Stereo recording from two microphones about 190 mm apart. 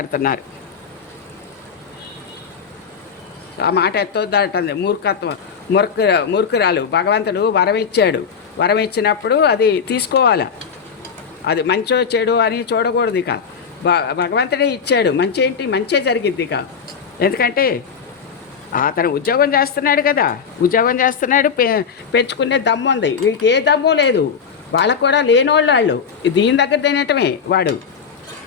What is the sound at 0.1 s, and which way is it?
Speech, 50° left (ahead or behind).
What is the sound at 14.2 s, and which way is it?
A woman's voice, 60° left (ahead or behind).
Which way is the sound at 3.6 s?
60° left (ahead or behind).